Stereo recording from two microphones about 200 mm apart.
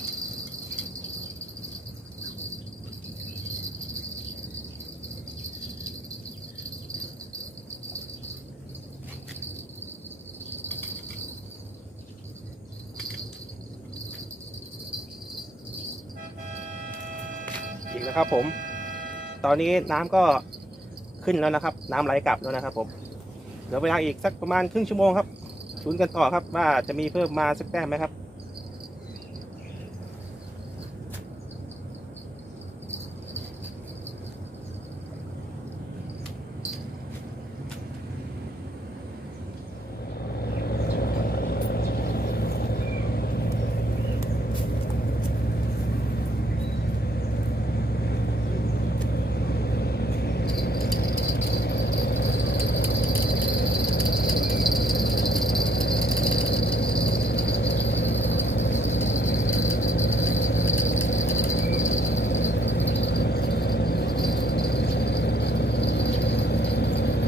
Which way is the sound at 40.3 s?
50° left (ahead or behind).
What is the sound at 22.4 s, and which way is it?
Speech, centre (ahead or behind).